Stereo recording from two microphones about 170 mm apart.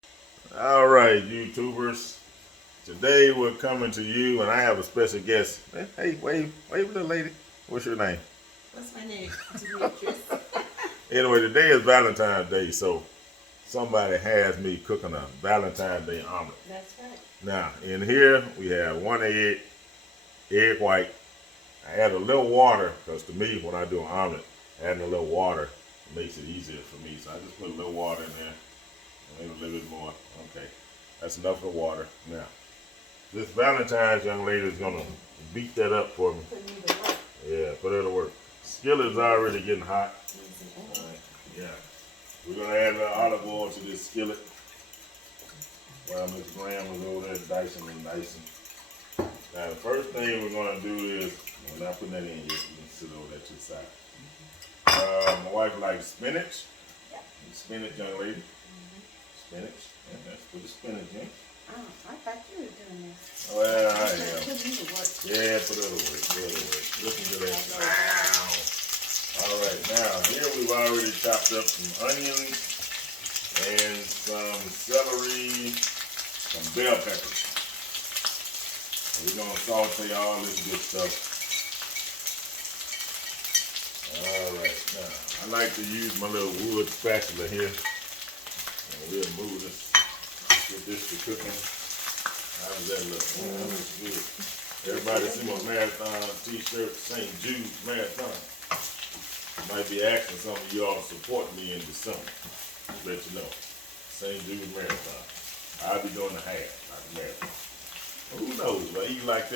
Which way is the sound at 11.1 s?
15° right (ahead or behind).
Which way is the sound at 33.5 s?
15° right (ahead or behind).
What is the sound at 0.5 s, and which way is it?
Speech, 10° right (ahead or behind).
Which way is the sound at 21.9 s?
20° right (ahead or behind).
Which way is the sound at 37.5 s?
5° right (ahead or behind).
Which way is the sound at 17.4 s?
15° right (ahead or behind).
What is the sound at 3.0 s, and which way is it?
Speech, 15° right (ahead or behind).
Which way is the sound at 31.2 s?
20° right (ahead or behind).